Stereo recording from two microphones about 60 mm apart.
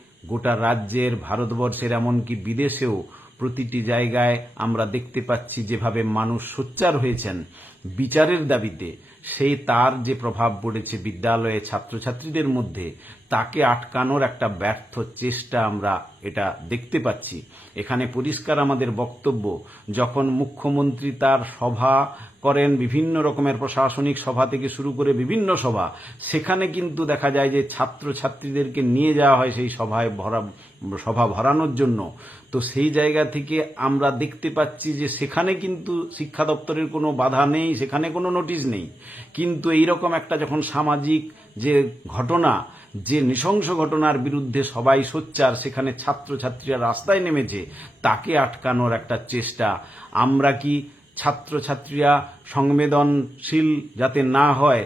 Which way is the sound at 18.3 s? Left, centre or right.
Right.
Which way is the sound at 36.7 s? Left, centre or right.
Right.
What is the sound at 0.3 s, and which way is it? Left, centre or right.
Speech, right.